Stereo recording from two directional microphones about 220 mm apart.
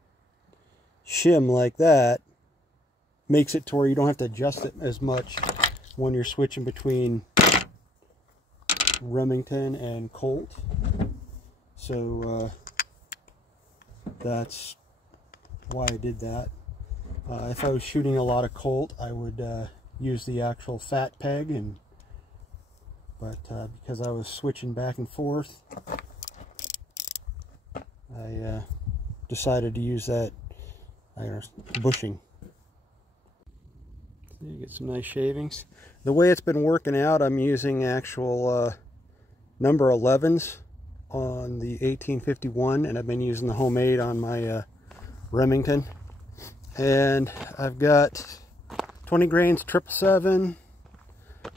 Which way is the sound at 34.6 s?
10° right (ahead or behind).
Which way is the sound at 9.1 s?
10° left (ahead or behind).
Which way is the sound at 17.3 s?
30° left (ahead or behind).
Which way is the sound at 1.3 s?
10° left (ahead or behind).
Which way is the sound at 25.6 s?
40° left (ahead or behind).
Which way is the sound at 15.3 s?
40° left (ahead or behind).